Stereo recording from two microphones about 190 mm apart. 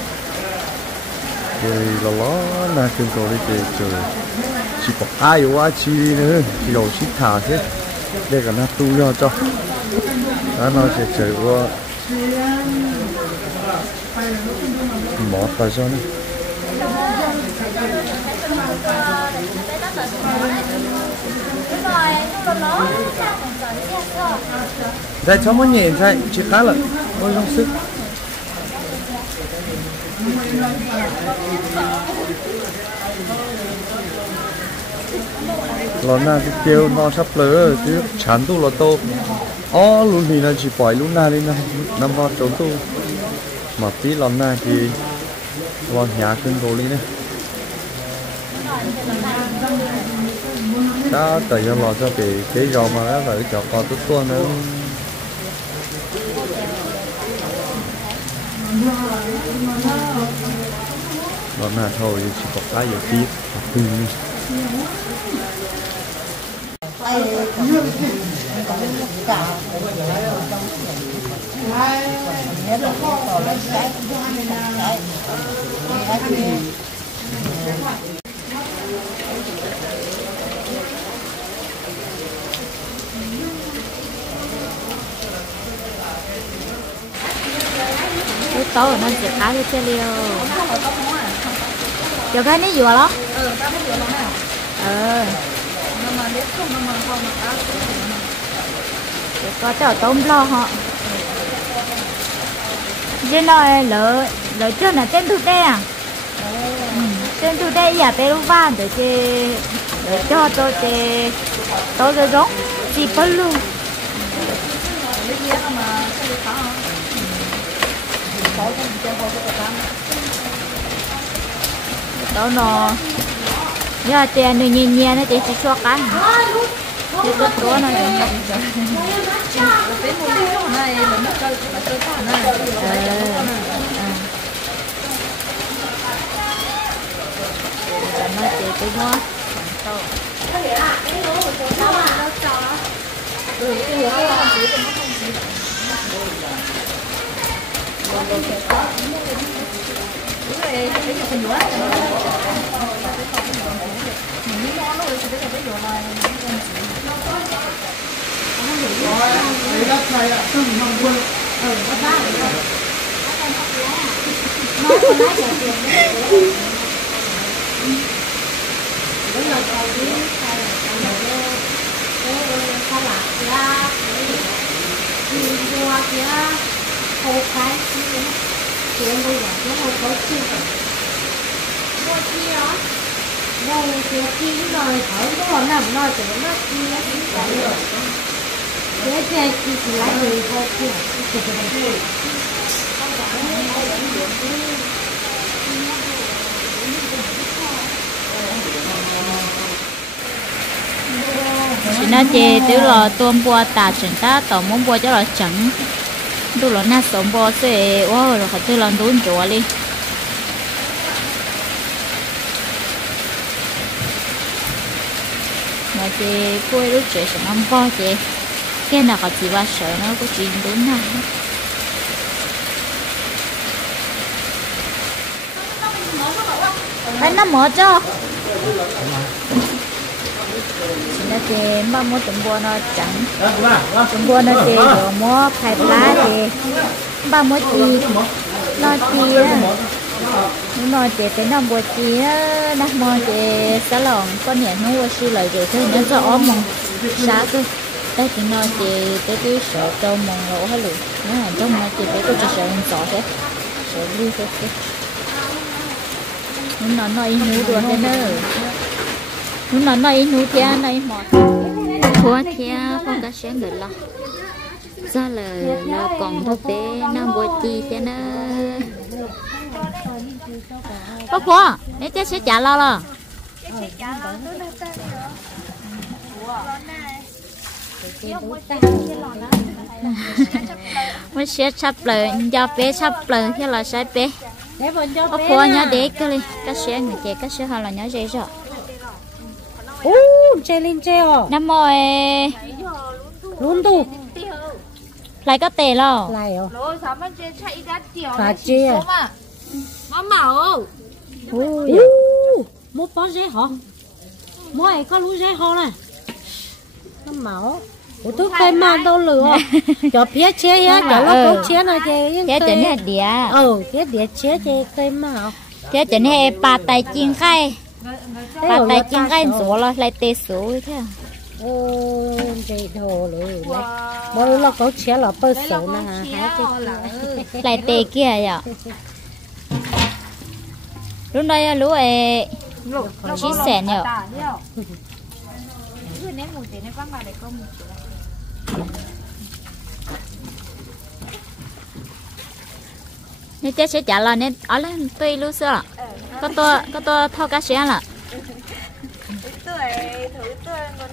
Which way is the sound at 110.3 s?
10° right (ahead or behind).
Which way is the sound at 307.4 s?
90° left.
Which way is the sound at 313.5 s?
70° left (ahead or behind).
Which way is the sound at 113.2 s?
10° right (ahead or behind).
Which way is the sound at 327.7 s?
Centre (ahead or behind).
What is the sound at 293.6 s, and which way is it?
Speech, 55° left (ahead or behind).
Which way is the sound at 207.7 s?
10° right (ahead or behind).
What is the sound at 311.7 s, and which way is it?
Speech, 65° left (ahead or behind).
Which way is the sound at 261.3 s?
15° left (ahead or behind).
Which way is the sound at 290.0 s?
55° left (ahead or behind).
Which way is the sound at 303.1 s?
65° left (ahead or behind).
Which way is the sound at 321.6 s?
55° left (ahead or behind).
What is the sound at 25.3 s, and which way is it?
Speech, 25° left (ahead or behind).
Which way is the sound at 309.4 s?
5° right (ahead or behind).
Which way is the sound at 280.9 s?
Centre (ahead or behind).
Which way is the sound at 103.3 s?
10° right (ahead or behind).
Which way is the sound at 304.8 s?
60° left (ahead or behind).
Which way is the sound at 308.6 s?
70° left (ahead or behind).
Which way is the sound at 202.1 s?
5° right (ahead or behind).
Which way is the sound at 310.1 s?
65° left (ahead or behind).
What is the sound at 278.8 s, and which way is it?
Speech, 15° left (ahead or behind).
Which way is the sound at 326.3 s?
45° left (ahead or behind).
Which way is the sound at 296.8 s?
10° left (ahead or behind).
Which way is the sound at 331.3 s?
Centre (ahead or behind).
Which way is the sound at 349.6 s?
10° left (ahead or behind).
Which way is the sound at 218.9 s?
5° right (ahead or behind).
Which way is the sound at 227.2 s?
15° right (ahead or behind).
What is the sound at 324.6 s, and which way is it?
Speech, 60° left (ahead or behind).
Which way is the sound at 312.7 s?
10° left (ahead or behind).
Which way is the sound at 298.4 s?
60° left (ahead or behind).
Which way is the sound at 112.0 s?
10° right (ahead or behind).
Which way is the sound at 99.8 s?
15° right (ahead or behind).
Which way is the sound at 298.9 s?
25° left (ahead or behind).